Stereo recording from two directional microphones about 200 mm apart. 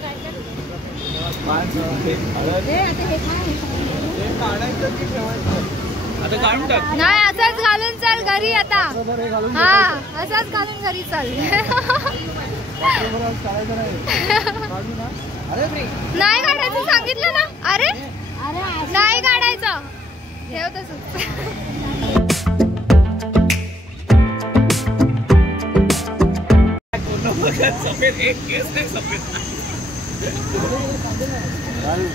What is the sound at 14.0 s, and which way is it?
Speech, centre (ahead or behind).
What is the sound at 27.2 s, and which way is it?
Speech, 45° right (ahead or behind).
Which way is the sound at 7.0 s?
Centre (ahead or behind).